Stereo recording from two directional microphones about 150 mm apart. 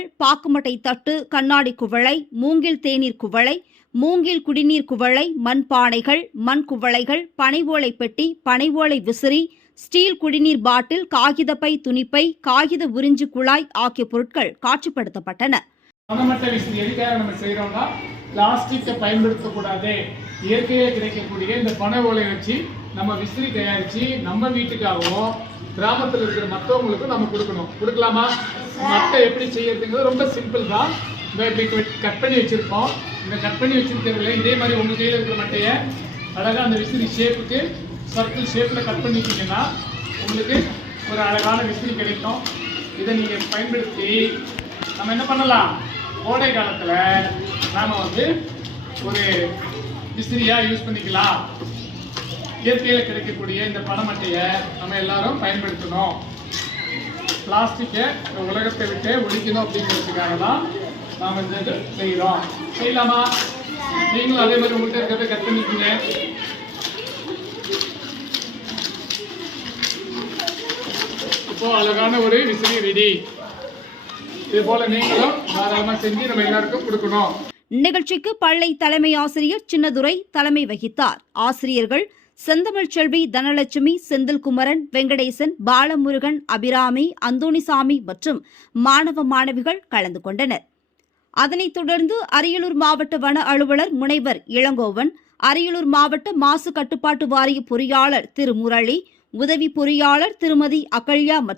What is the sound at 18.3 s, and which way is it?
Speech, 25° right (ahead or behind).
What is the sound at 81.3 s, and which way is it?
A woman's voice, 15° left (ahead or behind).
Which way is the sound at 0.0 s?
10° left (ahead or behind).